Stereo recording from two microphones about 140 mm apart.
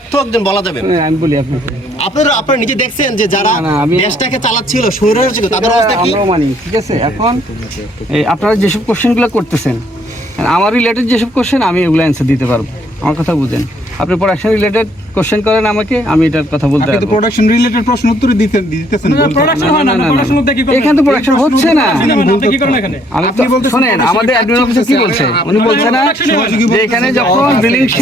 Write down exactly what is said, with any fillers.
তো একজন বলা যাবে আমি বলি আপনাকে আপনারা আপনারা নিজে দেখছেন যে যারা দেশটাকে চালাচ্ছিল স্বৈরাচার ছিল তাদের অবস্থা কি আমরা মানি ঠিক আছে এখন এই আপনারা যেসব কোশ্চেনগুলো করতেছেন আমার রিলেটেড যেসব কোশ্চেন আমি এগুলো অ্যানসার দিতে পারবো আমার কথা বুঝেন আপনি প্রোডাকশন রিলেটেড কোশ্চেন করেন আমাকে আমি এটার কথা বলতে পারবো আপনি তো প্রোডাকশন রিলেটেড প্রশ্ন উত্তর দিতে দিতেছেন প্রোডাকশন হয় না প্রোডাকশন উত্তর কি এখানে তো প্রোডাকশন হচ্ছে না আপনি কি করেন এখানে আপনি বলতে শুনেন আমাদের অ্যাডমিন অফিসার কি বলছে উনি বলছে না যে এখানে যখন বিলিং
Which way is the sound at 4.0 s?
60° left (ahead or behind).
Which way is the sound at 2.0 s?
55° left (ahead or behind).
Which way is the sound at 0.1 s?
40° left (ahead or behind).